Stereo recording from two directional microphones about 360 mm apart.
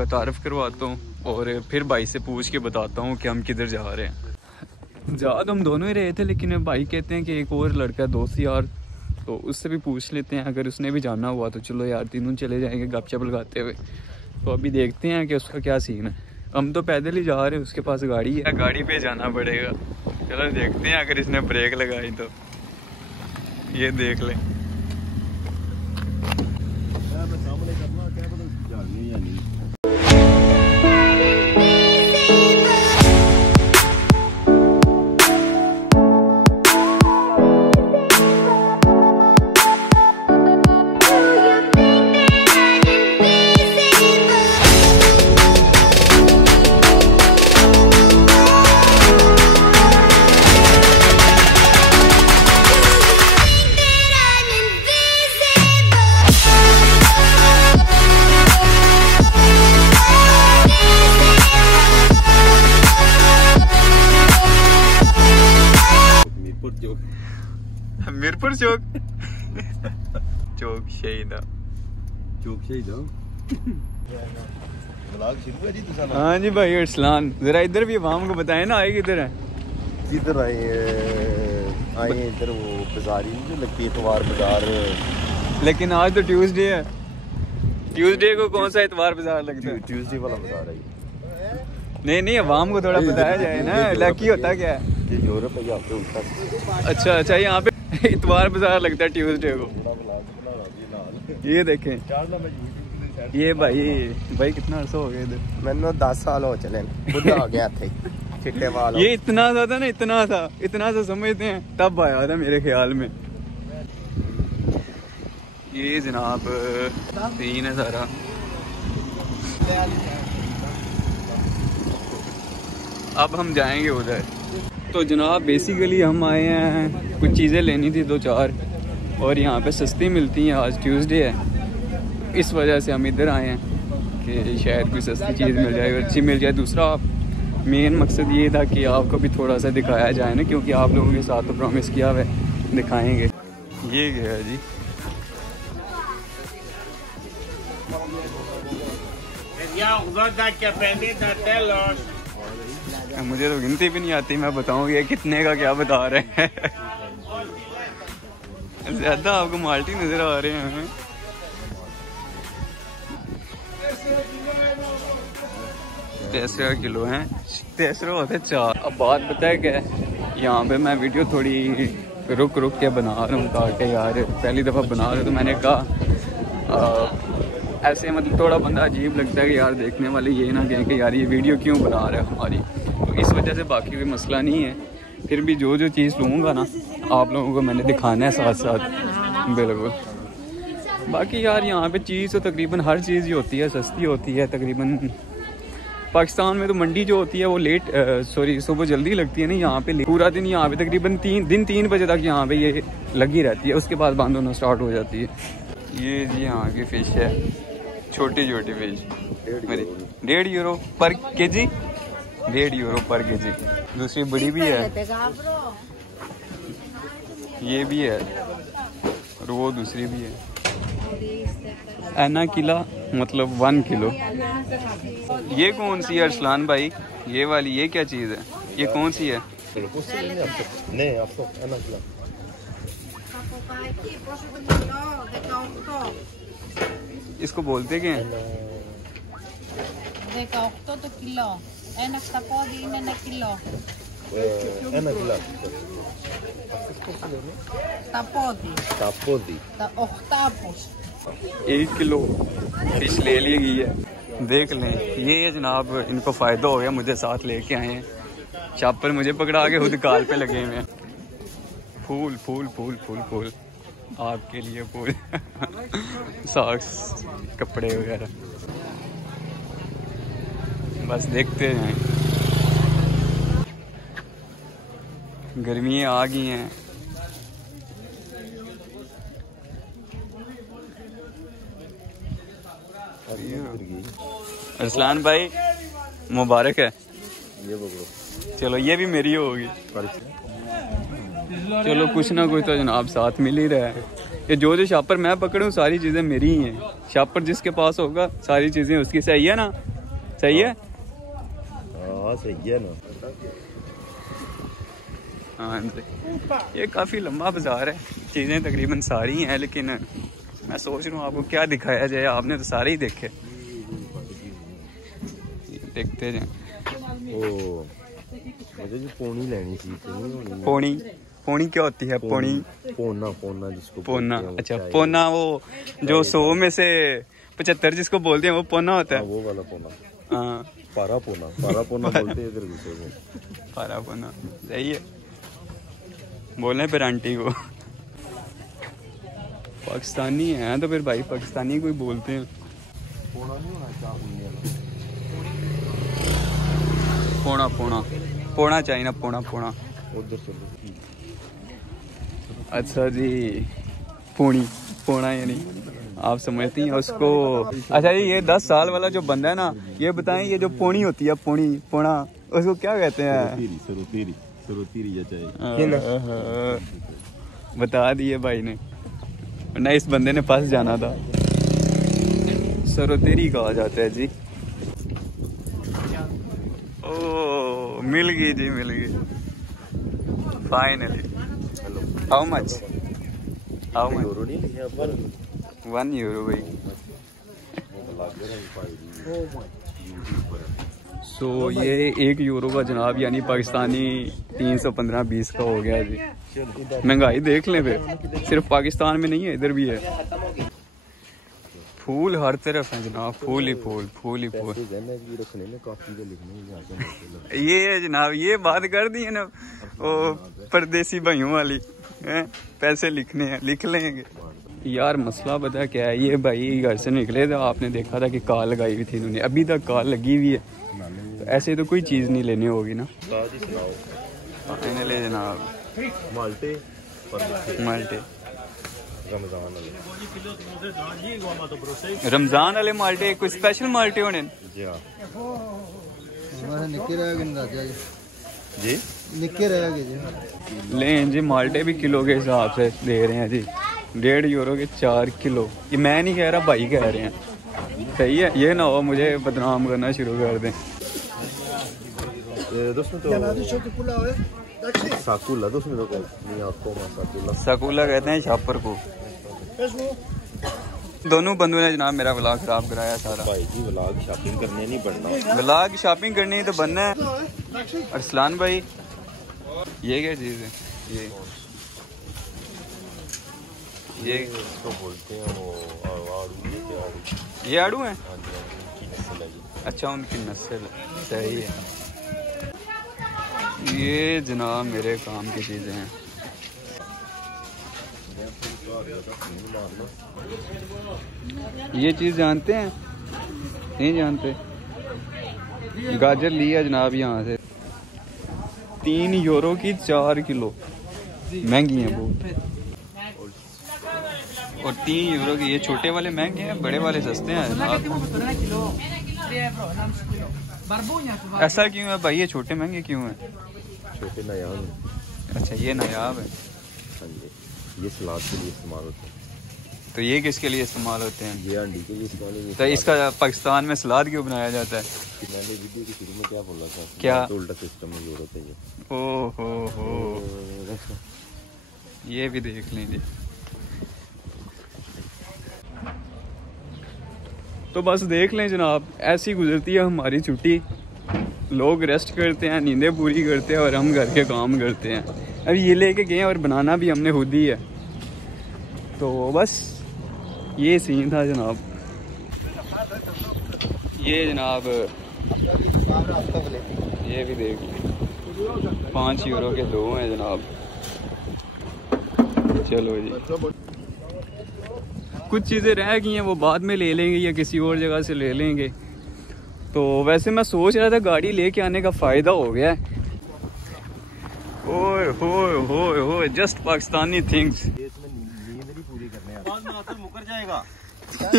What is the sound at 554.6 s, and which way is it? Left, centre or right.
Speech, centre.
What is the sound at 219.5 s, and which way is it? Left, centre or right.
A man's voice, centre.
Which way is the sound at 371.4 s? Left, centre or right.
Right.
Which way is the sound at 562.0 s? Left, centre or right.
Centre.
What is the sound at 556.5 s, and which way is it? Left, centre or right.
Speech, centre.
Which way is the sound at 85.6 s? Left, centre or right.
Centre.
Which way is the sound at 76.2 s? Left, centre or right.
Centre.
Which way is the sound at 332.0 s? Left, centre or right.
Centre.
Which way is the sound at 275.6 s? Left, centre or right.
Centre.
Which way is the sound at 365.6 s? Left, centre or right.
Centre.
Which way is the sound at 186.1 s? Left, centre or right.
Centre.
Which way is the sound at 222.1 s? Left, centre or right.
Centre.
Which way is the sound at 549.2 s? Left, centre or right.
Centre.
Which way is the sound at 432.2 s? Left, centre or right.
Centre.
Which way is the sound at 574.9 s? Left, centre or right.
Centre.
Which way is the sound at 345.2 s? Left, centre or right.
Right.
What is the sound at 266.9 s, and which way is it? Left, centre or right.
Speech, centre.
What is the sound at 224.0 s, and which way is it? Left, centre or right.
Speech, left.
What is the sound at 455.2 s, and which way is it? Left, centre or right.
Speech, centre.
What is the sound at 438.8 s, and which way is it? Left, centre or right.
Speech, centre.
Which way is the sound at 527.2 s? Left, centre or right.
Centre.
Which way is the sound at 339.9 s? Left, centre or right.
Centre.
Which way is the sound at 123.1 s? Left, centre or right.
Centre.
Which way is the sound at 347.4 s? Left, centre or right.
Centre.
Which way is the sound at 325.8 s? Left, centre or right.
Right.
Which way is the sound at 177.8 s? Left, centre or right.
Centre.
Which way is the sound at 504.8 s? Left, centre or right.
Centre.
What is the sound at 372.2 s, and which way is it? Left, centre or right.
Vehicle, right.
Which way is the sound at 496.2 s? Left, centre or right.
Centre.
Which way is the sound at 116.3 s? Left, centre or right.
Centre.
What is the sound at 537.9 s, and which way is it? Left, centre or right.
Speech, centre.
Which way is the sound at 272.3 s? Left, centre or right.
Centre.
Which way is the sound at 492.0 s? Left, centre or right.
Centre.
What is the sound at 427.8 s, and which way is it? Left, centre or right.
Speech, centre.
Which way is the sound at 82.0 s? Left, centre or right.
Centre.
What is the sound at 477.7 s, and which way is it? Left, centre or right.
Speech, centre.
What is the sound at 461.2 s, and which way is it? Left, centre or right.
Speech, centre.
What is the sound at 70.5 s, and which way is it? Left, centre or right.
Speech, centre.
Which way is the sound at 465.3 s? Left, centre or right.
Centre.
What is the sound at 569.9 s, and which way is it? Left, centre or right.
Speech, centre.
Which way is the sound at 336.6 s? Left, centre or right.
Centre.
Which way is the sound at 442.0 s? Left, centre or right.
Centre.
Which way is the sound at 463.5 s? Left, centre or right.
Right.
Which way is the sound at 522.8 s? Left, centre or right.
Centre.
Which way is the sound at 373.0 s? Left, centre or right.
Centre.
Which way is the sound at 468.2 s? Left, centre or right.
Centre.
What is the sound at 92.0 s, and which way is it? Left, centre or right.
Speech, centre.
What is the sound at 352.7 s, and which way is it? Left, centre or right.
Speech, centre.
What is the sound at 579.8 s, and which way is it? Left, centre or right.
Snake, centre.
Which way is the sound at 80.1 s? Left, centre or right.
Centre.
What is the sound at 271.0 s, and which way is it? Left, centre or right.
A man's voice, centre.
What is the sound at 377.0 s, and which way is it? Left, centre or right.
Speech, centre.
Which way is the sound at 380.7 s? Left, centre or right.
Centre.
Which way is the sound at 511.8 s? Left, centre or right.
Centre.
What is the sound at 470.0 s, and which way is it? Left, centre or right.
Speech, centre.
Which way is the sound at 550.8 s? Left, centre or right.
Centre.